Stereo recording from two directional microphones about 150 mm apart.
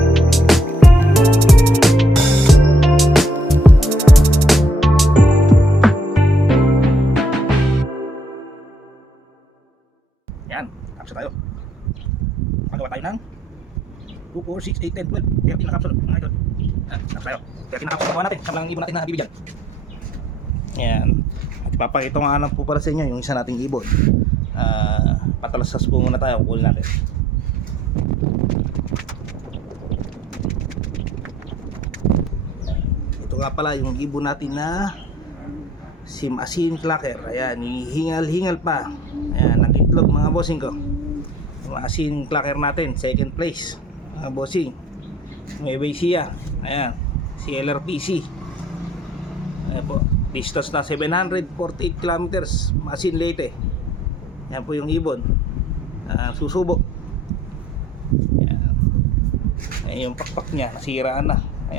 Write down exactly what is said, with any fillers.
Yan, tapos tayo. Magawa tayo ng two, four, six, eight, ten, twelve, thirteen na capsule mga idol. Yan, tapos tayo. thirteen na capsule na gawa natin. Isang lang ibon natin na bibigyan. Yan. At ipapakita ko nga lang po para sa inyo yung isa nating ibon. Uh, patalasas po muna tayo. Kukulin natin. Ito nga pala yung ibon natin na Simasin Clacker. Ayan, hingal-hingal pa. Ayan, nakitlog mga bossing ko. Simasin Clacker natin, second place mga bossing. Nueva Ecija. Ayan, C L R P C. Ayan po, distance na seven hundred forty-eight kilometers, Masin Leyte. Ayan po yung ibon. uh, Susubo. Ayan. Ayan yung pakpak nya, nasiraan na. Ayan.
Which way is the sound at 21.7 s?
55° left (ahead or behind).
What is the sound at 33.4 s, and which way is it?
Speech, 30° left (ahead or behind).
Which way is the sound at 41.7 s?
35° left (ahead or behind).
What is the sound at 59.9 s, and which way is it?
Speech, 40° left (ahead or behind).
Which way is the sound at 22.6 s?
25° left (ahead or behind).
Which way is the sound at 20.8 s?
70° left (ahead or behind).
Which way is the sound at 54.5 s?
25° left (ahead or behind).